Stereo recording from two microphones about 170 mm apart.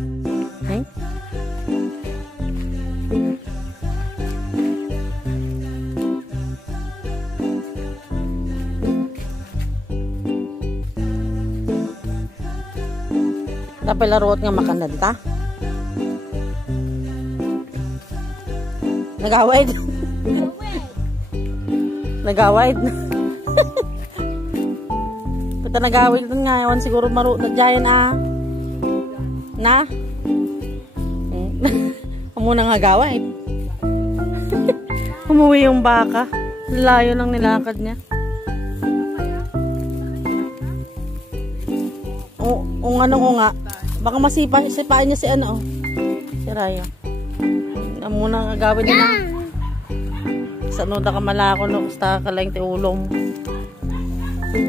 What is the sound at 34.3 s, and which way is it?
Music, 15° right (ahead or behind).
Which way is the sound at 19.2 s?
30° right (ahead or behind).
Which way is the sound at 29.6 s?
30° right (ahead or behind).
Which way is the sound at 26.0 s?
20° right (ahead or behind).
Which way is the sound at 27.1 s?
30° right (ahead or behind).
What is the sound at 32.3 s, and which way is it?
Speech, 40° right (ahead or behind).